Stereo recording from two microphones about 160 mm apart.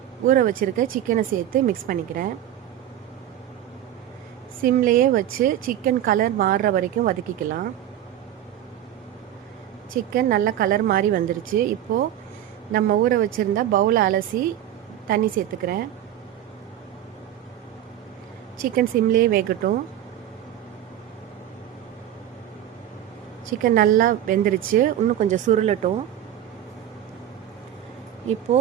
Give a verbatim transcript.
ஊற வச்சுருக்க சிக்கனை சேர்த்து மிக்ஸ் பண்ணிக்கிறேன். சிம்லேயே வச்சு சிக்கன் கலர் மாறுற வரைக்கும் வதக்கிக்கலாம். சிக்கன் நல்ல கலர் மாறி வந்துருச்சு. இப்போது நம்ம ஊற வச்சுருந்தா பவுலை அலசி தண்ணி சேர்த்துக்கிறேன். சிக்கன் சிம்லேயே வேகட்டும். சிக்கன் நல்லா வெந்துருச்சு. இன்னும் கொஞ்சம் சுருளட்டும். இப்போது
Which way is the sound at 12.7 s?
65° right (ahead or behind).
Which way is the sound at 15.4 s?
65° right (ahead or behind).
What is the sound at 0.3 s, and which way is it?
A woman's voice, 60° right (ahead or behind).